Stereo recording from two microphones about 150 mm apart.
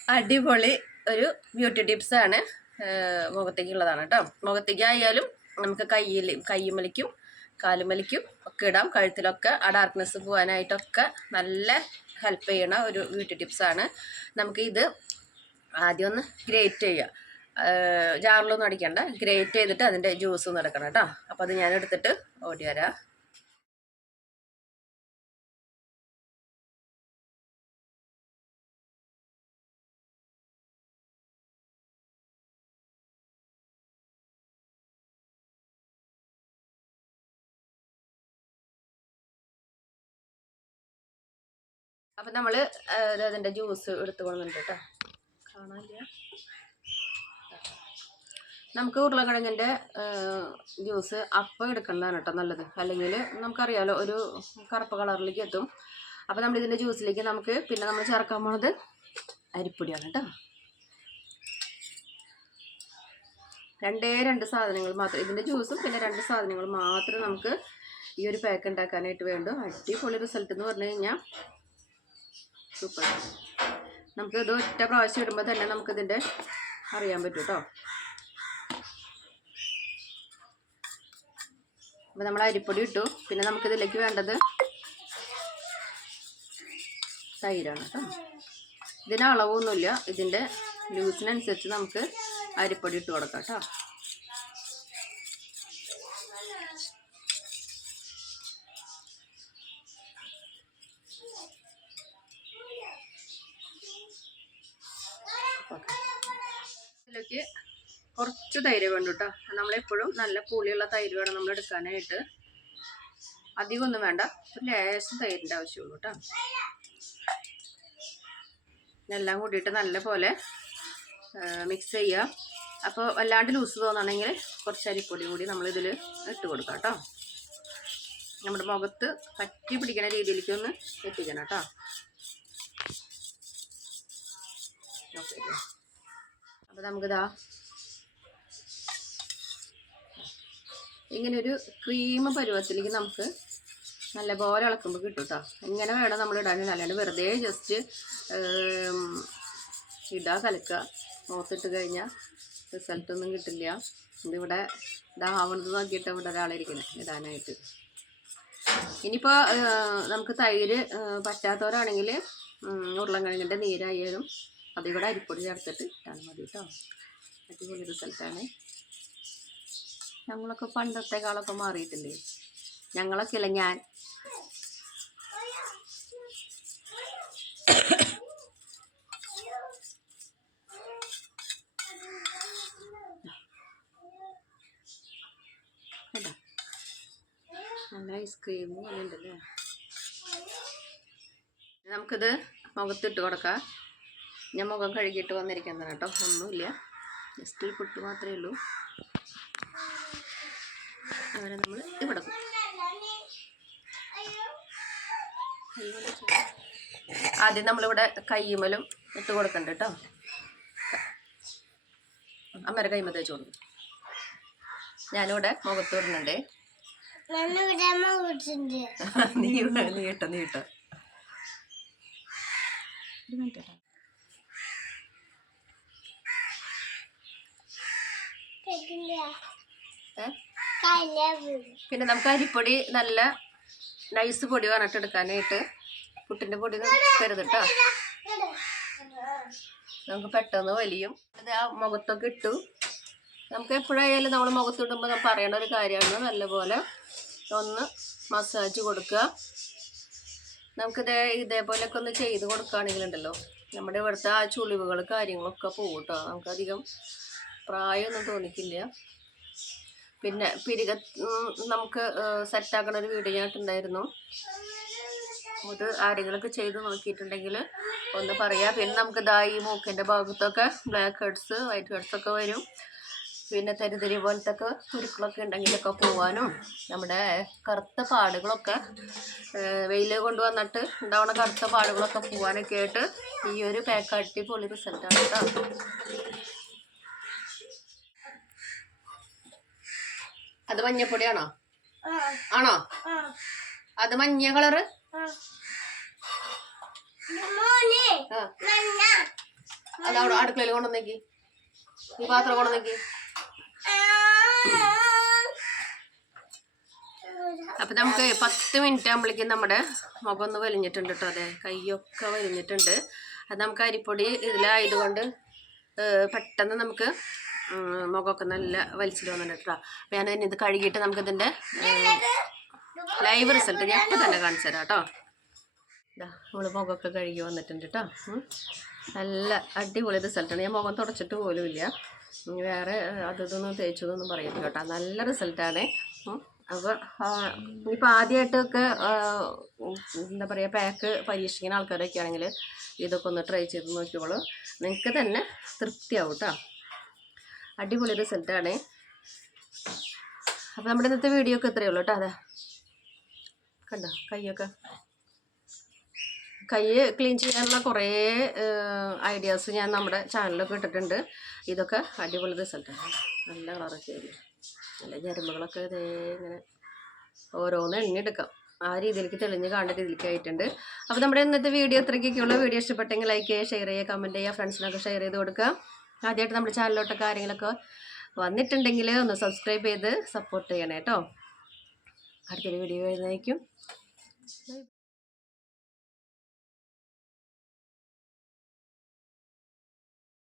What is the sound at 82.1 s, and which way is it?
Cutlery, 15° left (ahead or behind).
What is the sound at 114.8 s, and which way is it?
Speech, 20° left (ahead or behind).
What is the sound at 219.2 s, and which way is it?
Speech, 10° left (ahead or behind).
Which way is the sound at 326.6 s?
5° left (ahead or behind).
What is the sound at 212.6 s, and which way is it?
Speech, 15° left (ahead or behind).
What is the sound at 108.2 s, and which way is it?
Speech, 15° left (ahead or behind).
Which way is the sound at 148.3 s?
15° left (ahead or behind).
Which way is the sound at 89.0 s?
15° left (ahead or behind).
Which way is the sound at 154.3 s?
20° left (ahead or behind).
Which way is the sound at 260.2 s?
10° left (ahead or behind).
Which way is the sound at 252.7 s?
5° left (ahead or behind).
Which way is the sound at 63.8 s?
20° left (ahead or behind).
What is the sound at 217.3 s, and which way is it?
Speech, 25° left (ahead or behind).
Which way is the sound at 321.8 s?
25° right (ahead or behind).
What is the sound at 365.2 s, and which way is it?
Speech, centre (ahead or behind).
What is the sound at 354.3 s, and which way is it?
Speech, 5° left (ahead or behind).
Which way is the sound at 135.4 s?
50° left (ahead or behind).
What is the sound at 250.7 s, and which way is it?
Speech, 10° left (ahead or behind).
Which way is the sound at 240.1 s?
5° left (ahead or behind).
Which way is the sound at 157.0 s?
20° left (ahead or behind).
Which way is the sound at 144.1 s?
20° left (ahead or behind).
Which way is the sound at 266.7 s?
5° right (ahead or behind).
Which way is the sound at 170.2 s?
20° left (ahead or behind).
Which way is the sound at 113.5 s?
15° left (ahead or behind).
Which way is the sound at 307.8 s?
5° left (ahead or behind).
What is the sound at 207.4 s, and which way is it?
Speech, 15° left (ahead or behind).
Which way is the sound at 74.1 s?
20° left (ahead or behind).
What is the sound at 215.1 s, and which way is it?
Speech, 10° left (ahead or behind).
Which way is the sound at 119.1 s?
10° left (ahead or behind).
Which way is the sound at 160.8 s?
15° left (ahead or behind).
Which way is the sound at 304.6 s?
10° right (ahead or behind).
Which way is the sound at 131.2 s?
15° left (ahead or behind).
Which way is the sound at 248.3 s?
10° left (ahead or behind).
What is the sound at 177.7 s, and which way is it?
Cough, 65° right (ahead or behind).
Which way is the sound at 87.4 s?
15° left (ahead or behind).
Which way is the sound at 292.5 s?
Centre (ahead or behind).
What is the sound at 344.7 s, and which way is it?
Speech, 5° left (ahead or behind).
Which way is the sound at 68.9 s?
15° left (ahead or behind).